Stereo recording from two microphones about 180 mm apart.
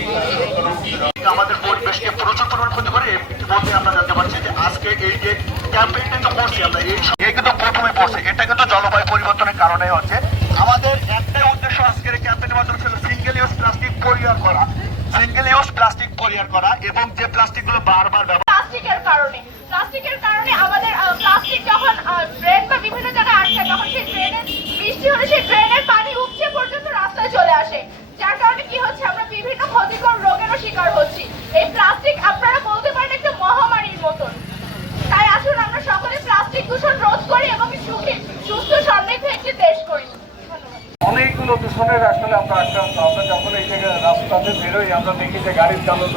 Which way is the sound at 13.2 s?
80° right.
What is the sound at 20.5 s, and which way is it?
Chatter, 15° right (ahead or behind).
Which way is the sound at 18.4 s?
15° right (ahead or behind).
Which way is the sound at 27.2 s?
15° right (ahead or behind).